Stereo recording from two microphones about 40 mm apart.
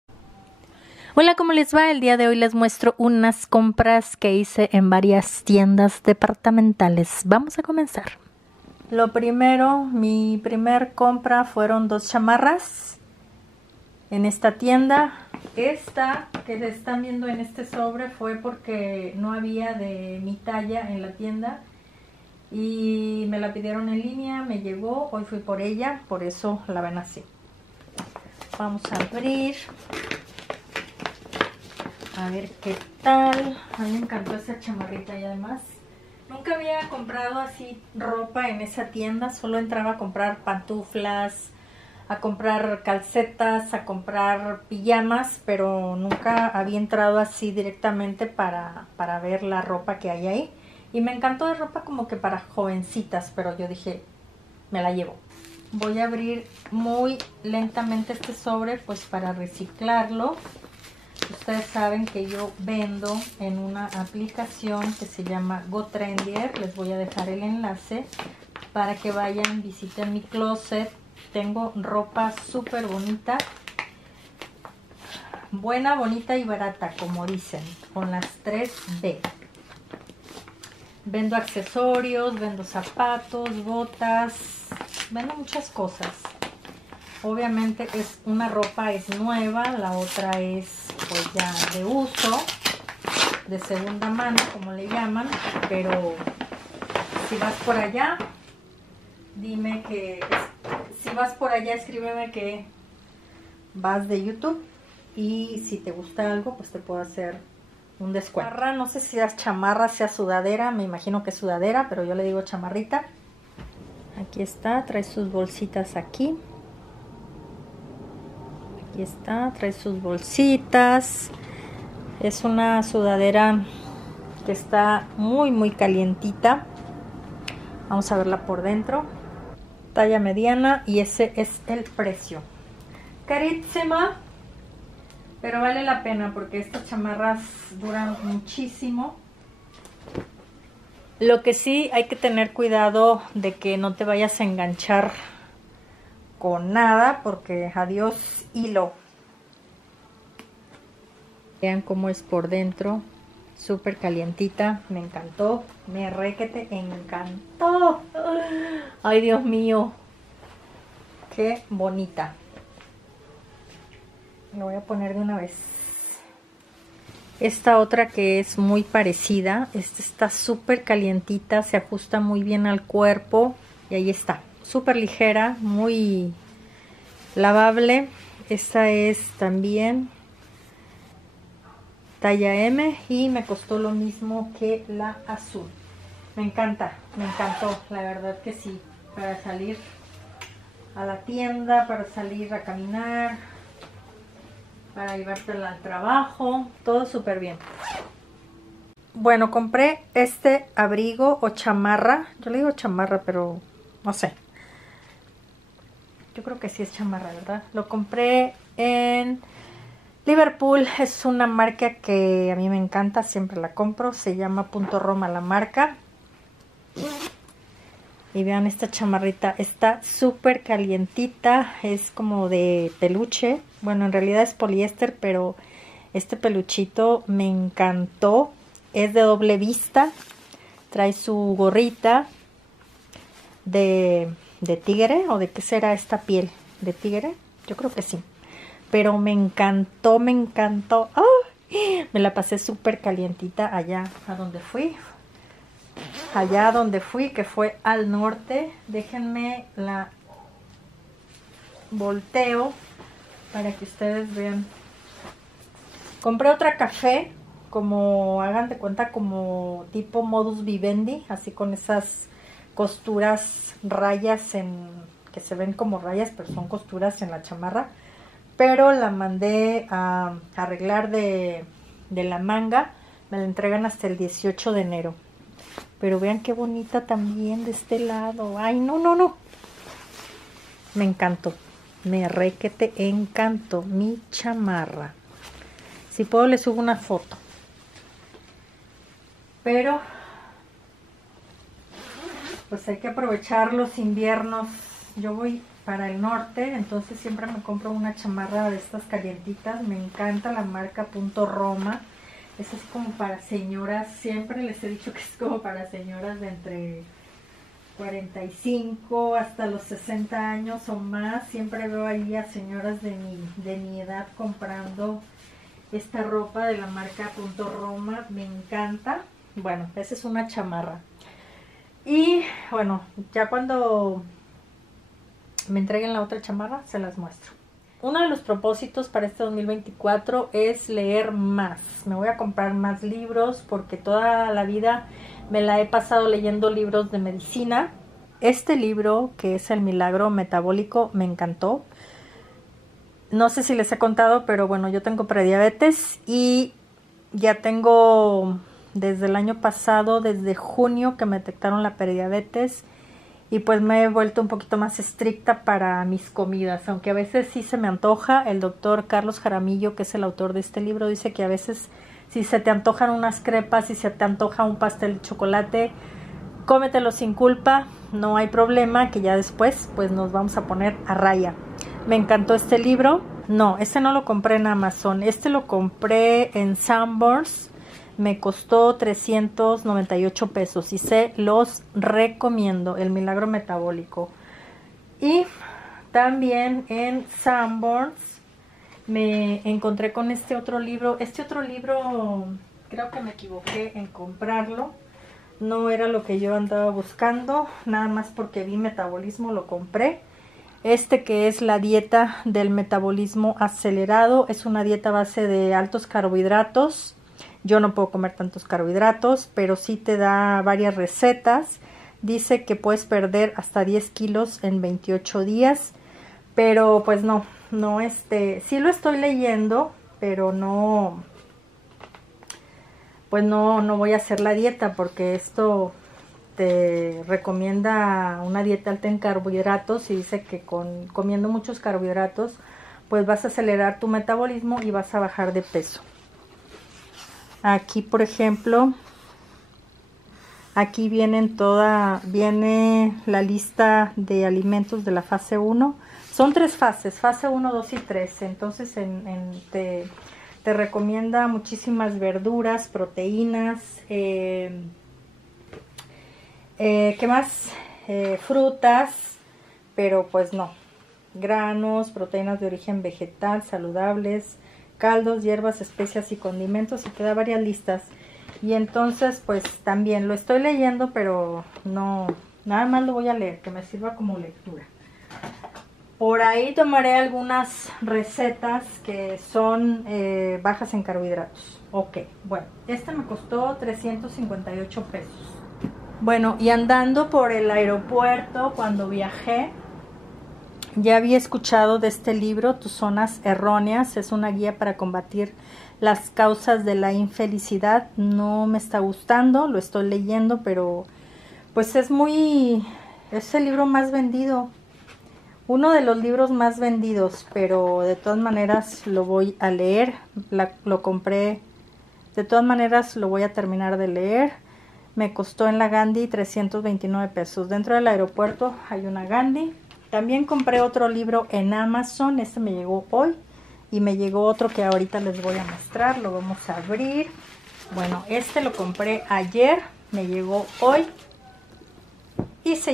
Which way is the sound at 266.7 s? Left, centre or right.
Right.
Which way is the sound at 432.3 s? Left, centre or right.
Right.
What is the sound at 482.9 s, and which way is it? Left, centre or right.
Speech, centre.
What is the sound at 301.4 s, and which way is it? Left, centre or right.
Speech, right.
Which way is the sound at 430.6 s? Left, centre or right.
Right.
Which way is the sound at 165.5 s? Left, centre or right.
Right.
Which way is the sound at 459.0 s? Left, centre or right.
Centre.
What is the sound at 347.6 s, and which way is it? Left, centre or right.
Speech, right.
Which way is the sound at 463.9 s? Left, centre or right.
Centre.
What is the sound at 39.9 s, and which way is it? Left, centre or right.
A woman's voice, centre.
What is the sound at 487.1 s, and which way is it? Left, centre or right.
A woman's voice, centre.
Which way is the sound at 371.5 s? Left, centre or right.
Centre.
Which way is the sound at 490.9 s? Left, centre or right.
Centre.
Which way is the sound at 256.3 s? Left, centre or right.
Right.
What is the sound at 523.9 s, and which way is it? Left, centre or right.
Speech, left.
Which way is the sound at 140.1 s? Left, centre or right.
Centre.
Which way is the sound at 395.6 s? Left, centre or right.
Left.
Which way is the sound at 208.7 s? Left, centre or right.
Right.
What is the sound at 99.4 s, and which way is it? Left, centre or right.
A woman's voice, centre.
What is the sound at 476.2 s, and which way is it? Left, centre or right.
A woman's voice, left.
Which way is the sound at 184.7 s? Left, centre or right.
Centre.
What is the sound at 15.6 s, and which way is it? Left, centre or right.
Speech, centre.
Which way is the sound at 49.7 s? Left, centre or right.
Centre.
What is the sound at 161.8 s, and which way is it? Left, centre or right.
Speech, right.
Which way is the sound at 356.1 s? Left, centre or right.
Right.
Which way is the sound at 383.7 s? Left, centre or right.
Right.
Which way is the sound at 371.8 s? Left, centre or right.
Right.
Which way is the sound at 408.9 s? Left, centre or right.
Right.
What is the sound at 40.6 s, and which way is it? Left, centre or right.
A woman's voice, centre.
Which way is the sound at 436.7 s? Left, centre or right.
Centre.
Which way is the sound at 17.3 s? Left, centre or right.
Centre.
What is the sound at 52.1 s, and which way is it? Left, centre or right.
Speech, centre.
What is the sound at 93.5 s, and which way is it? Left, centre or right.
Speech, centre.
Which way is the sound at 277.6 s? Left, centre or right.
Centre.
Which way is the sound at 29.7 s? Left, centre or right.
Centre.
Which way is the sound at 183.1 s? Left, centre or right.
Right.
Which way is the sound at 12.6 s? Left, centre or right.
Centre.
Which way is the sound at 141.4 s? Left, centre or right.
Right.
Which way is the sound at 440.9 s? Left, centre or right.
Centre.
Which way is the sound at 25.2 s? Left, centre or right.
Centre.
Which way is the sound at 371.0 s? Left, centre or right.
Right.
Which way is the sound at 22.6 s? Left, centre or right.
Centre.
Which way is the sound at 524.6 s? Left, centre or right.
Centre.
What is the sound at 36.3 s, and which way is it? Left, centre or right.
A woman's voice, centre.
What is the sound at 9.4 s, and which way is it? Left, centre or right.
Speech, centre.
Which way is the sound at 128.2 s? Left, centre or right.
Centre.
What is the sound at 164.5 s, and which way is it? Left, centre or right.
Speech, centre.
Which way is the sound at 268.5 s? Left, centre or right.
Right.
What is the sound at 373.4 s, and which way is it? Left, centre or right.
A woman's voice, centre.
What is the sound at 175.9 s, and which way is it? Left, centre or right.
A woman's voice, right.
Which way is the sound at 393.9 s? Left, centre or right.
Centre.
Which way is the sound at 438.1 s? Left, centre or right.
Centre.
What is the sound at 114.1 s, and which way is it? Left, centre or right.
A woman's voice, centre.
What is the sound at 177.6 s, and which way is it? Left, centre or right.
A woman's voice, right.